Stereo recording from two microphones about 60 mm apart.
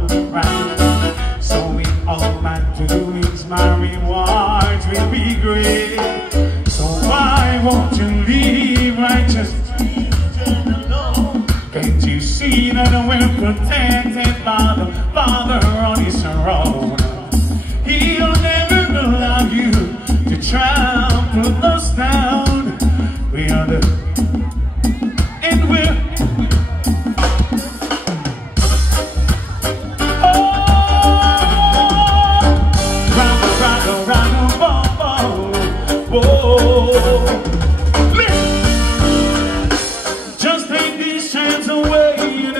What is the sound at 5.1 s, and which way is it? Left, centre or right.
Music, right.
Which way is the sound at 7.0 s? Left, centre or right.
Left.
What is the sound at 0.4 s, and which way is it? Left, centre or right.
Music, left.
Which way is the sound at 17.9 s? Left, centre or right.
Left.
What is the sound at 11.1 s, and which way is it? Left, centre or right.
Music, right.